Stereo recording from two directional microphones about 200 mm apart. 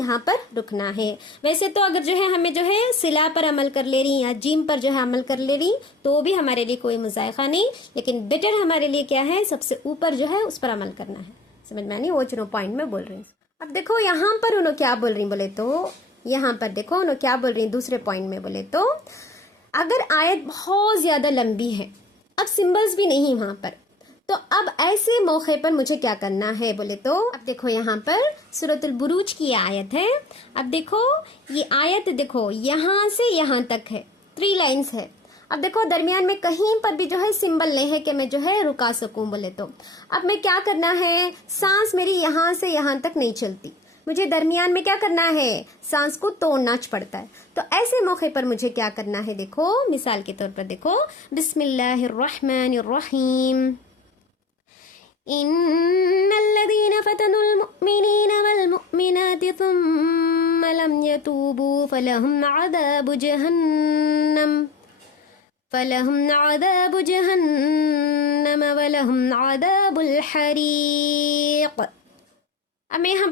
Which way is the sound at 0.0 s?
15° left (ahead or behind).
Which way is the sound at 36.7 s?
15° left (ahead or behind).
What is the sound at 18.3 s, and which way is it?
A woman's voice, 15° left (ahead or behind).